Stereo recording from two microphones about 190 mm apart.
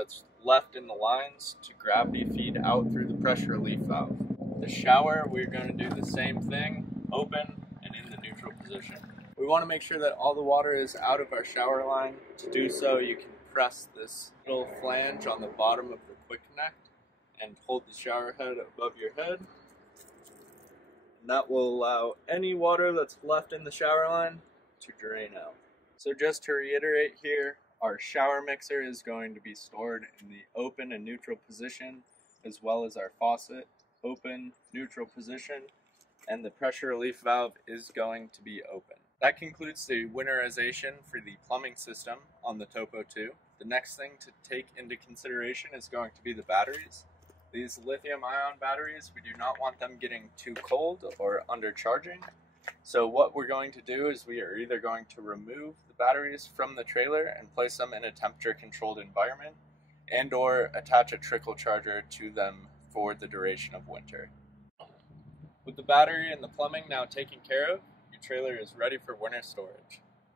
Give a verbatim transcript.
that's left in the lines to gravity feed out through the pressure relief valve. The shower, we're going to do the same thing, open and in the neutral position. We want to make sure that all the water is out of our shower line. To do so, you can press this little flange on the bottom of the quick connect and hold the shower head above your head. And that will allow any water that's left in the shower line to drain out. So just to reiterate here, our shower mixer is going to be stored in the open and neutral position, as well as our faucet, open, neutral position, and the pressure relief valve is going to be open. That concludes the winterization for the plumbing system on the Topo two. The next thing to take into consideration is going to be the batteries. These lithium ion batteries, we do not want them getting too cold or undercharging. So what we're going to do is we are either going to remove the batteries from the trailer and place them in a temperature controlled environment, and or attach a trickle charger to them for the duration of winter. With the battery and the plumbing now taken care of, your trailer is ready for winter storage.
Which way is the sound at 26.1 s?
Centre (ahead or behind).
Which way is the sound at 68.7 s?
15° right (ahead or behind).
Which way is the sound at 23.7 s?
15° left (ahead or behind).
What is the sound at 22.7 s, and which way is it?
Speech, 20° left (ahead or behind).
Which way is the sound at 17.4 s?
10° left (ahead or behind).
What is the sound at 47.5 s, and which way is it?
Speech, 10° right (ahead or behind).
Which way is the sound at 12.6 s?
40° left (ahead or behind).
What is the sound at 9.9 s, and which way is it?
Speech, 15° left (ahead or behind).